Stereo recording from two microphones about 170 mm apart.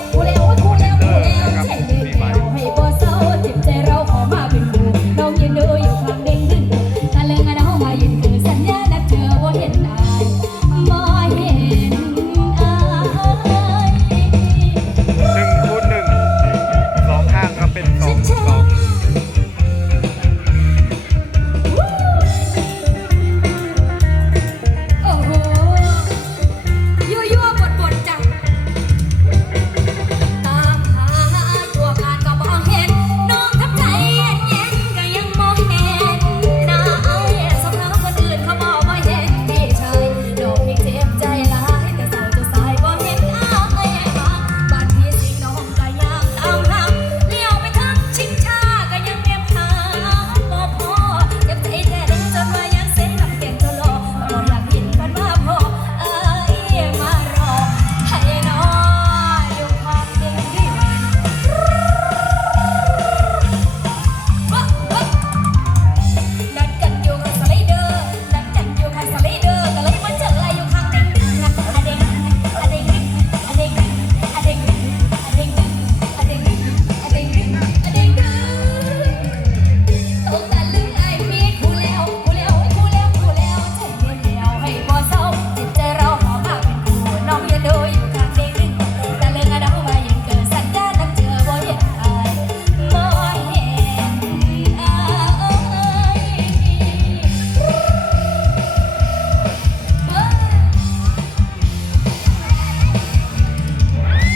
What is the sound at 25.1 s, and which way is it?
Music, 50° right (ahead or behind).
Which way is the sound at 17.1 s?
10° right (ahead or behind).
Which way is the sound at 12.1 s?
20° right (ahead or behind).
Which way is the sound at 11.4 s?
5° right (ahead or behind).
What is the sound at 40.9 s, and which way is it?
Music, 25° right (ahead or behind).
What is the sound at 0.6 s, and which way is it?
Music, 30° right (ahead or behind).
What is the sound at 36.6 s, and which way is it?
Music, 65° right (ahead or behind).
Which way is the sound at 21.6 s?
75° right (ahead or behind).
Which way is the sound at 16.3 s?
20° right (ahead or behind).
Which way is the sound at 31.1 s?
65° right (ahead or behind).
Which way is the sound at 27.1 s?
35° right (ahead or behind).